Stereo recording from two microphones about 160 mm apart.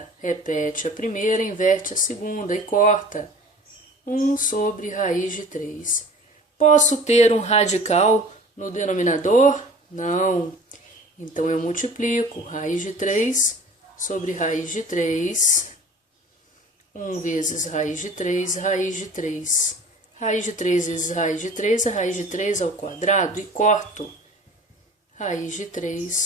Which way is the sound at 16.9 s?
55° left (ahead or behind).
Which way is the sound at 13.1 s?
55° left (ahead or behind).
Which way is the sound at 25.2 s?
50° left (ahead or behind).